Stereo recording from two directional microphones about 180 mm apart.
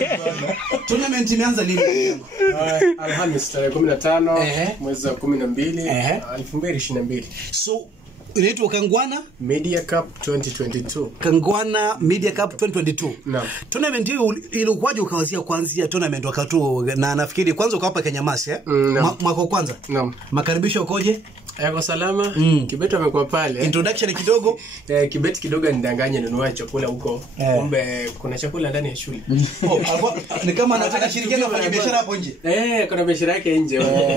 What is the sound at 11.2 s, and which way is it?
Speech, 25° right (ahead or behind).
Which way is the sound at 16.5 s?
5° left (ahead or behind).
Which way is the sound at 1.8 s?
20° left (ahead or behind).